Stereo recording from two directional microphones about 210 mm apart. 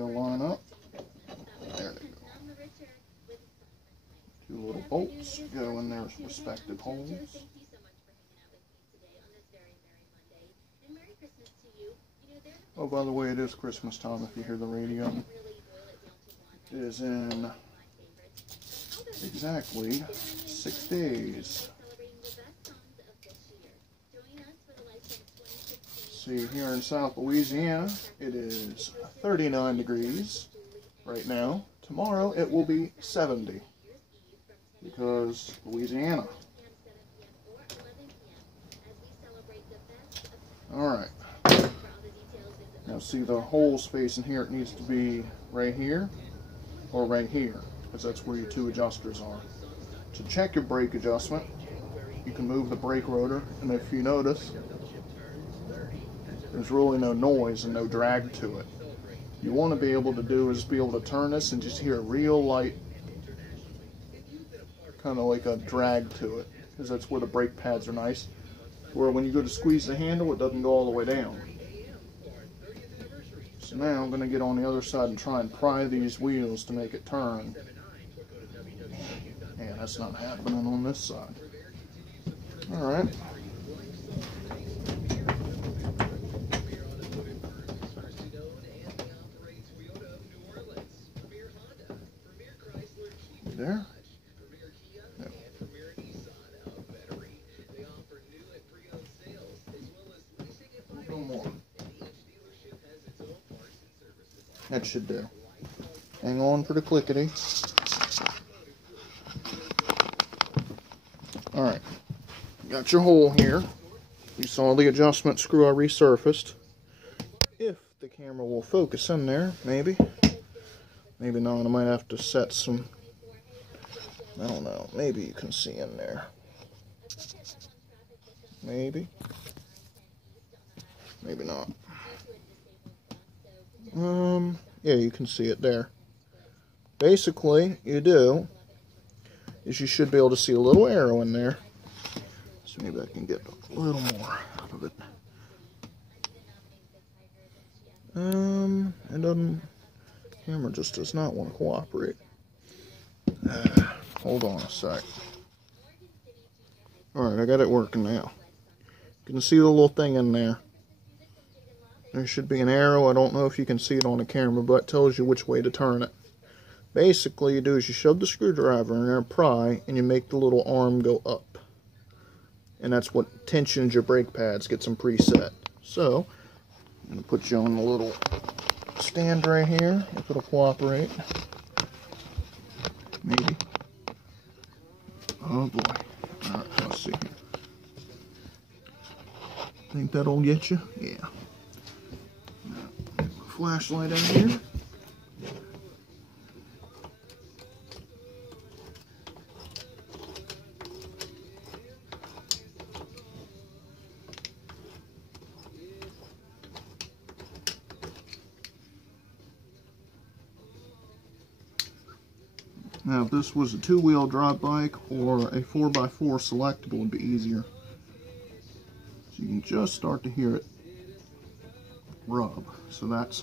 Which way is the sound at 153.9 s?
Centre (ahead or behind).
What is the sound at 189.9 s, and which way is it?
Speech, 15° right (ahead or behind).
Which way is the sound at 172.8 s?
5° left (ahead or behind).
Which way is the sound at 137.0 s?
5° right (ahead or behind).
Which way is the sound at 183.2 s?
5° right (ahead or behind).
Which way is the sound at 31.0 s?
20° left (ahead or behind).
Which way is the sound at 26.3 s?
15° left (ahead or behind).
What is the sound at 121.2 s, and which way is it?
Speech, 5° left (ahead or behind).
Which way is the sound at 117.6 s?
Centre (ahead or behind).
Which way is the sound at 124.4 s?
5° left (ahead or behind).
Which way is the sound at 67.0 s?
15° left (ahead or behind).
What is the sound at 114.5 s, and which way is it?
Speech, centre (ahead or behind).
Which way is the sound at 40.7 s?
20° left (ahead or behind).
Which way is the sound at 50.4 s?
15° left (ahead or behind).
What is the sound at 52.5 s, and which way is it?
Speech, 15° left (ahead or behind).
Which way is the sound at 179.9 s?
25° right (ahead or behind).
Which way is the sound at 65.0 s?
20° left (ahead or behind).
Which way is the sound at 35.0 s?
20° left (ahead or behind).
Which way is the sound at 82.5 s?
10° left (ahead or behind).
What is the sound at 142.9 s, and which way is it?
Speech, 10° left (ahead or behind).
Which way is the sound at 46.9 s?
25° left (ahead or behind).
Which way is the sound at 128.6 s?
10° right (ahead or behind).